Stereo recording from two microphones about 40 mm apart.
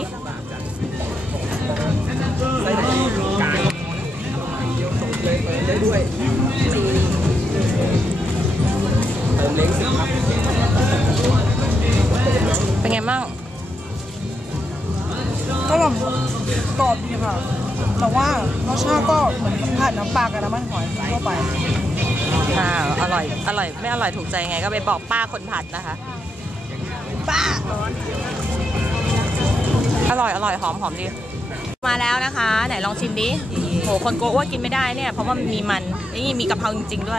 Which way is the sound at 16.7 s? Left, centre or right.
Centre.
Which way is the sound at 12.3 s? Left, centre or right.
Right.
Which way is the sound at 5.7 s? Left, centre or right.
Right.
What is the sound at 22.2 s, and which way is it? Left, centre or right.
Music, right.